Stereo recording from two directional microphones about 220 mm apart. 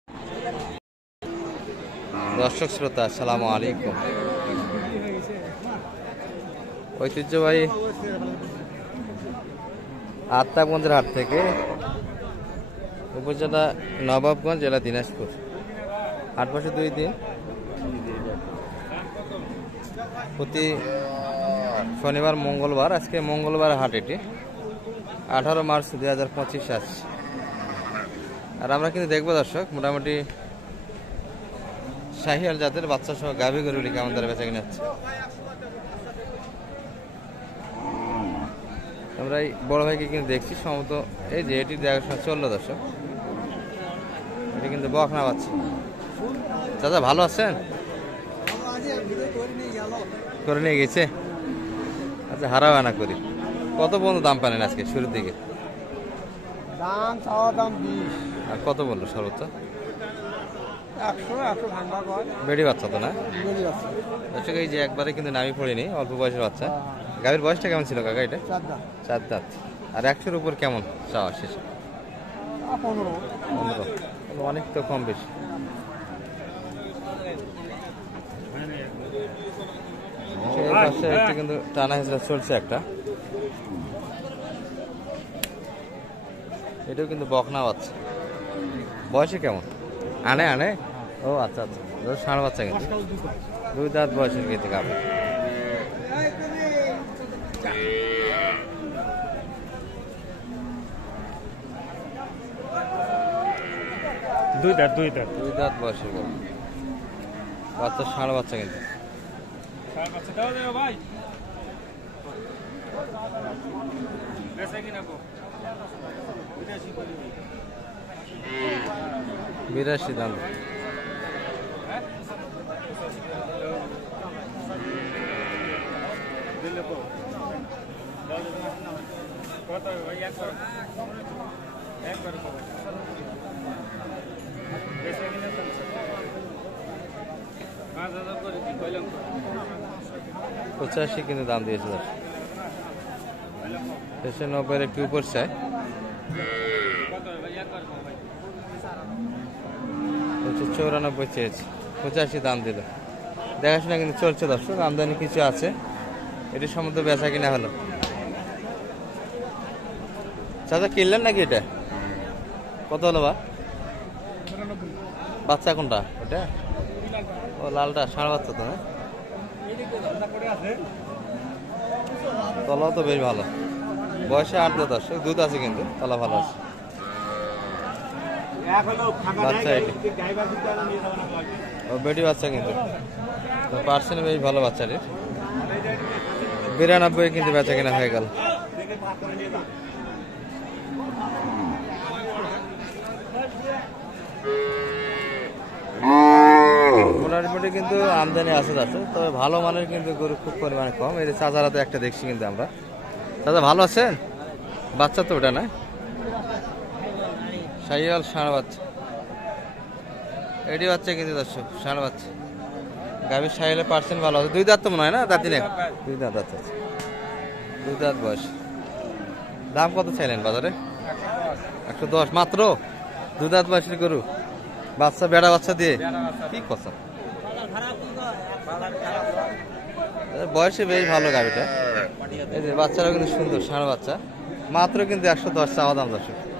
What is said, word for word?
দর্শক শ্রোতা আসসালামু আলাইকুম। ঐতিহ্যবাহী আত্মাগঞ্জের হাট থেকে উপজেলা নবাবগঞ্জ, জেলা দিনাজপুর। হাট বসে দুই দিন, প্রতি শনিবার মঙ্গলবার। আজকে মঙ্গলবার হাট, এটি আঠারো মার্চ দুই হাজার পঁচিশ আছে। আর আমরা কিন্তু দেখবো দর্শক মোটামুটি শাহিয়াল জাতের বাচ্চা সহ গাভী গরুগুলি কেমন দ্বারা বেচা কিনে যাচ্ছে। আমরা এই বড় ভাইকে কিন্তু দেখছি সম্ভবত, এই যে এটি দেখাশোনা চললো দর্শক। এটি কিন্তু বকনা বাচ্চা। দাদা ভালো আছেন? করে নিয়ে গেছে। আচ্ছা হারাও আনা করি। কত পর্যন্ত দাম পানেন আজকে শুরুর দিকে? দাম চাওয়া দাম বিশ। আর কত বললো সর্বোচ্চ? একশো একশো ভাঙা কর। বেড়ি বাচ্চা তো না? বেড়ি বাচ্চা। দর্শক এই যে একবারে কিন্তু নামি পড়েনি, অল্প বয়সের বাচ্চা। গাভীর বয়সটা কেমন ছিল কাকা এটা? চার দাঁত। চার দাঁত। আর একশোর উপর কেমন চাওয়া শেষ? পনেরো। পনেরো অনেক তো কম বেশি। কিন্তু টানা হিসেবে চলছে একটা। এটাও কিন্তু বকনা বাচ্চা। বয়সে কেমন? আনে আনে ও আচ্ছা আচ্ছা, ষাঁড় বাচ্চা কিন্তু দুই দাঁত বয়সের গেছে গাভী। দুই দাঁত দুই দাঁত দুই দাঁত বয়সের গাভী বাচ্চা, ষাঁড় বাচ্চা কিন্তু। বিরাশি দাম। পঁচাশি কিন্তু দাম দিয়েছে। দেশে নব্বইয়ের একটু উপর চাই। চৌরানব্বই চেয়েছে, পঁচাশি দাম দিল। দেখাশোনা কিন্তু চলছে দর্শক, আমদানি কিছু আছে। এটি সম্বন্ধে বেচা কিনা হলো। চাচা কিনলেন নাকি এটা? কত হলো বা? বাচ্চা কোনটা এটা? ও লালটা, ষাঁড় বাচ্চা তো না? তলাও তো বেশ ভালো। বয়সে আট দাঁত দর্শক, দুধ আছে কিন্তু তলা ভালো আছে। বাচ্চা এটি ও বেটি বাচ্চা কিন্তু পার্সেন্ট বেশ ভালো বাচ্চাটির। বিরানব্বই কিন্তু বেচা কেনা হয়ে গেল। মোটামুটি কিন্তু আমদানি আছে যাচ্ছে, তবে ভালো মানের কিন্তু গরু খুব পরিমাণে কম। এই যে চাচারাতে একটা দেখছি কিন্তু আমরা। দাদা ভালো আছেন? বাচ্চা তো ওটা না? শাহিয়াল ষাঁড় বাচ্চা। এটি বাচ্চা কিন্তু দর্শক, ষাঁড় বাচ্চা। গাভীর শাহিয়ালের পার্সেন্ট ভালো আছে। দুই দাঁত তো মনে হয় না? দাঁত নেই, দুই দাঁত আছে। দুই দাঁত বয়স। দাম কত চাইলেন বাজারে? একশো দশ মাত্র। দুই দাঁত বয়সের গরু, বাচ্চা বেড়া বাচ্চা দিয়ে কি কথা। বয়সে বেশ ভালো গাভীটা। এই যে বাচ্চারাও কিন্তু সুন্দর, ষাঁড় বাচ্চা। মাত্র কিন্তু একশো দশ চাওয়া দাম দর্শক।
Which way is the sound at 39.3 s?
10° left (ahead or behind).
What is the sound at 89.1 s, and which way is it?
A man's voice, 5° right (ahead or behind).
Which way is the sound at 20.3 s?
15° left (ahead or behind).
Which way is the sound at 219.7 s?
5° left (ahead or behind).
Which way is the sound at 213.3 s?
5° left (ahead or behind).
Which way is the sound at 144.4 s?
5° left (ahead or behind).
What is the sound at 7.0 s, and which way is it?
A man's voice, 5° left (ahead or behind).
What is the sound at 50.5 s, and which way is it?
A man's voice, centre (ahead or behind).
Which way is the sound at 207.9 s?
Centre (ahead or behind).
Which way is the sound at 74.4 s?
10° left (ahead or behind).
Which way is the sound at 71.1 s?
Centre (ahead or behind).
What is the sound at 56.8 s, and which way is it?
A man's voice, centre (ahead or behind).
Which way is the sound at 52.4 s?
5° left (ahead or behind).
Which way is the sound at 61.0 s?
Centre (ahead or behind).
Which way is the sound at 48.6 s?
15° left (ahead or behind).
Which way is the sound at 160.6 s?
5° left (ahead or behind).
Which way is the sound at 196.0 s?
5° right (ahead or behind).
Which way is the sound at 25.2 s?
5° left (ahead or behind).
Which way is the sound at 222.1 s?
Centre (ahead or behind).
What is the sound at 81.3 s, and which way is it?
Speech, 5° left (ahead or behind).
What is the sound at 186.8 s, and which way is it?
Speech, 5° left (ahead or behind).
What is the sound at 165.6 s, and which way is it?
A man's voice, 10° left (ahead or behind).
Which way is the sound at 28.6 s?
5° left (ahead or behind).